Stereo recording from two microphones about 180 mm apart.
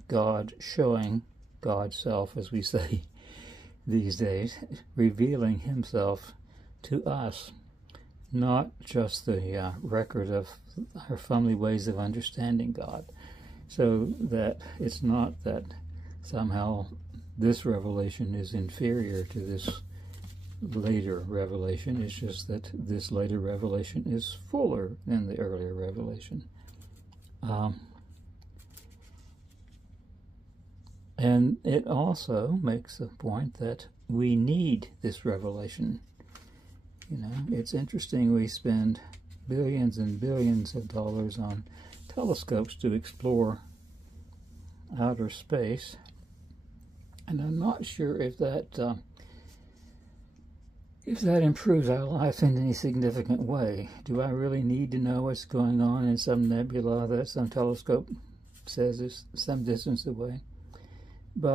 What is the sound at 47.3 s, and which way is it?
Speech, 25° right (ahead or behind).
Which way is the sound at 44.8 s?
20° right (ahead or behind).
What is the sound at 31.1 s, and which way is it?
Speech, 25° right (ahead or behind).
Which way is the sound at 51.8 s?
20° right (ahead or behind).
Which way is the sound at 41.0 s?
20° right (ahead or behind).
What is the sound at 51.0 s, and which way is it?
Speech, 5° right (ahead or behind).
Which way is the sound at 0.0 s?
20° right (ahead or behind).